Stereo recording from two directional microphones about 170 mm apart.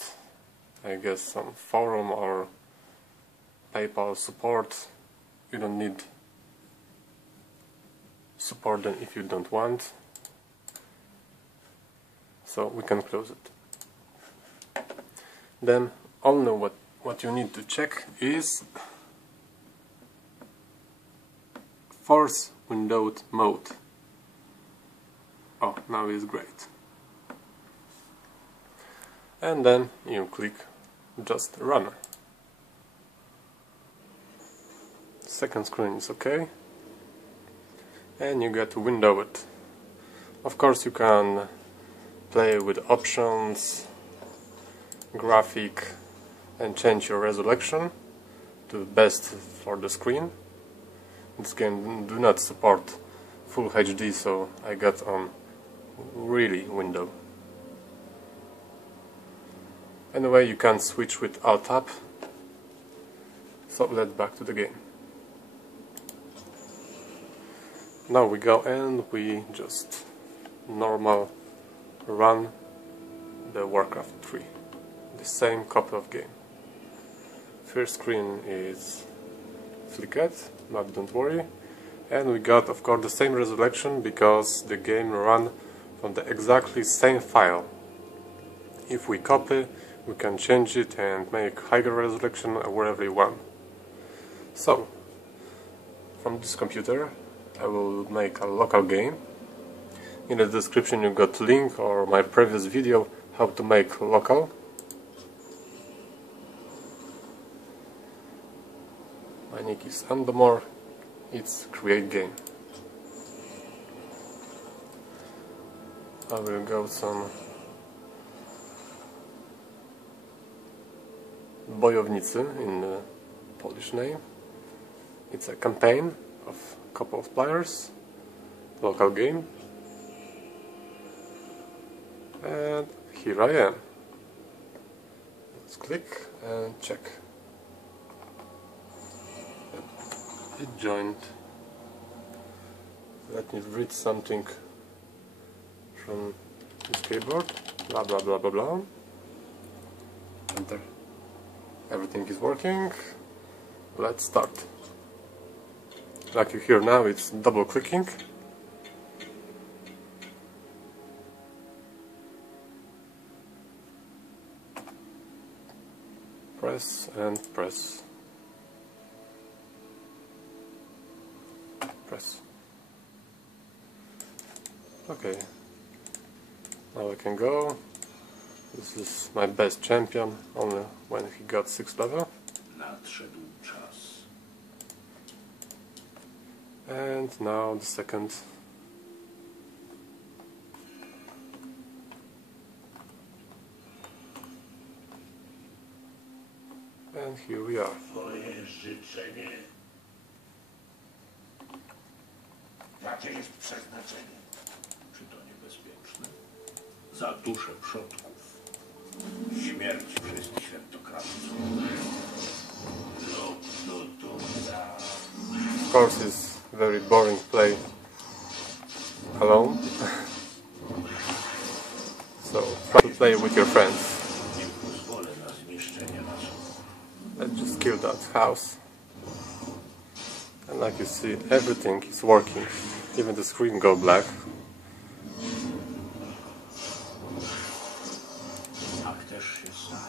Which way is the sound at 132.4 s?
Centre (ahead or behind).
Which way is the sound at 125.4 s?
10° right (ahead or behind).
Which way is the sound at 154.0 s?
10° right (ahead or behind).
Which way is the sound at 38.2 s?
5° right (ahead or behind).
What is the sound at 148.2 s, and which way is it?
Speech, 10° right (ahead or behind).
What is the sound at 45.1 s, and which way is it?
Speech, 5° right (ahead or behind).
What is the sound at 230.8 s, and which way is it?
Speech, centre (ahead or behind).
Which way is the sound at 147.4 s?
30° left (ahead or behind).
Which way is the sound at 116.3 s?
5° right (ahead or behind).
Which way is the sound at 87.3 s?
Centre (ahead or behind).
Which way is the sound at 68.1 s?
5° right (ahead or behind).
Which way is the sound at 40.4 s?
5° right (ahead or behind).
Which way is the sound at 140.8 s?
Centre (ahead or behind).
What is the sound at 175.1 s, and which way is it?
Speech, centre (ahead or behind).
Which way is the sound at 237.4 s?
25° left (ahead or behind).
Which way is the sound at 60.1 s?
5° right (ahead or behind).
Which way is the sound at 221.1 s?
30° left (ahead or behind).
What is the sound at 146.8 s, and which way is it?
Speech, 30° left (ahead or behind).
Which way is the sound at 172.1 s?
15° right (ahead or behind).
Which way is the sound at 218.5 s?
30° left (ahead or behind).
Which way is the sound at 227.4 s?
5° right (ahead or behind).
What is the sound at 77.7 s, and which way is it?
Speech, 5° right (ahead or behind).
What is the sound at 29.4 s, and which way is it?
Speech, 5° right (ahead or behind).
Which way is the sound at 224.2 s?
20° left (ahead or behind).